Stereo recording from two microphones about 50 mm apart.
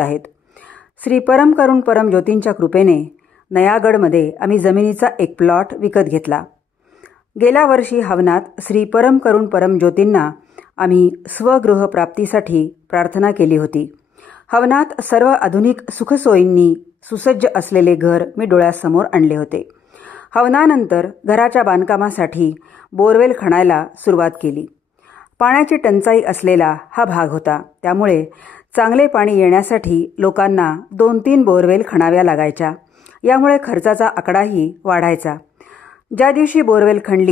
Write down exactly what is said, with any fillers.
आहेत. श्री परम करुण परम ज्योतींच्या कृपेने नयागडमध्ये आम्ही जमिनीचा एक प्लॉट विकत घेतला. गेल्या वर्षी हवनात श्री परम करुण परम ज्योतींना आम्ही स्वगृह प्राप्तीसाठी प्रार्थना केली होती. हवनात सर्व आधुनिक सुखसोयींनी सुसज्ज असलेले घर मी डोळ्यासमोर आणले होते. हवनानंतर घराच्या बांधकामासाठी बोरवेल खणायला सुरुवात केली. पाण्याची टंचाई असलेला हा भाग होता, त्यामुळे चांगले पाणी येण्यासाठी लोकांना दोन तीन बोरवेल खणाव्या लागायच्या. यामुळे खर्चाचा आकडाही वाढायचा. ज्या दिवशी बोरवेल खणली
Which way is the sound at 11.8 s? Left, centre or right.
Left.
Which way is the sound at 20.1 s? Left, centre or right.
Left.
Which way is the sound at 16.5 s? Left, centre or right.
Right.